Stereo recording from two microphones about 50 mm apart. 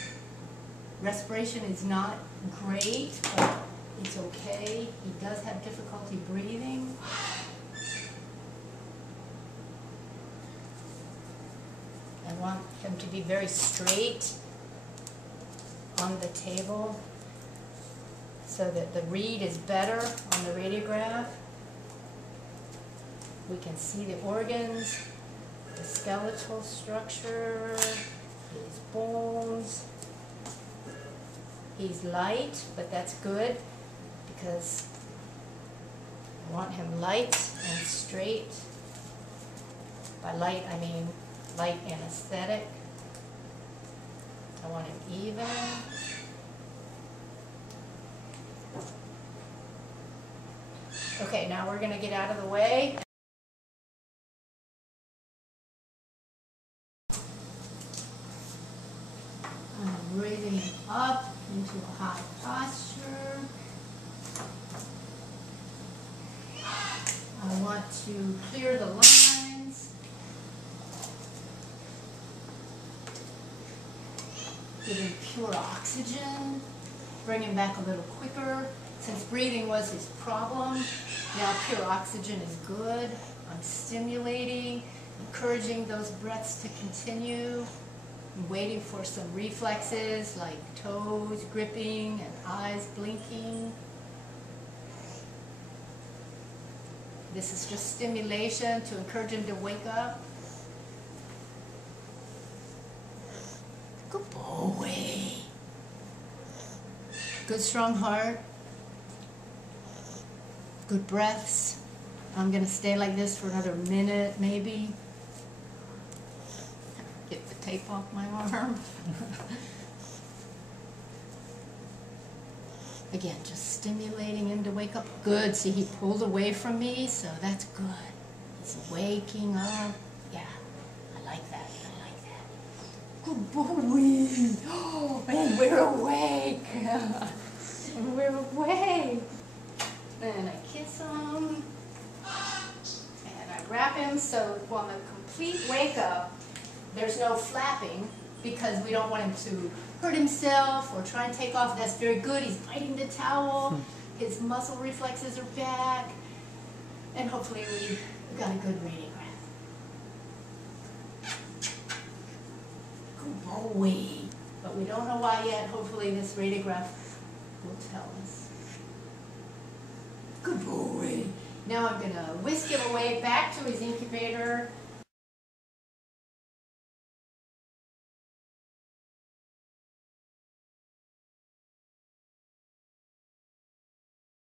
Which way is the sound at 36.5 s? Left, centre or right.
Centre.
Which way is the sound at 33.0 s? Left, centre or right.
Centre.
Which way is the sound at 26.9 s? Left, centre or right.
Centre.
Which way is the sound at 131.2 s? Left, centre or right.
Centre.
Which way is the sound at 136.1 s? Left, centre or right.
Centre.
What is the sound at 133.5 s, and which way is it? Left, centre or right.
A woman's voice, centre.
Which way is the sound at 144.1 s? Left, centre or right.
Centre.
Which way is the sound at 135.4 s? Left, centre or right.
Centre.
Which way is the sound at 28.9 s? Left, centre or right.
Centre.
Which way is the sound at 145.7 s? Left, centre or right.
Centre.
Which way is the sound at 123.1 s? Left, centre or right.
Centre.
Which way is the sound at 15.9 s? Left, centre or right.
Centre.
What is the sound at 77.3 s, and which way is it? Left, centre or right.
Speech, centre.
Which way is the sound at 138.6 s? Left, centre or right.
Centre.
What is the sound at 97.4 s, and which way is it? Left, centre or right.
A woman's voice, centre.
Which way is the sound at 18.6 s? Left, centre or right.
Centre.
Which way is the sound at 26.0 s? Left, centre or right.
Centre.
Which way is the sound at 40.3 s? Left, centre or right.
Centre.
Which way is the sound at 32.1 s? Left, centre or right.
Centre.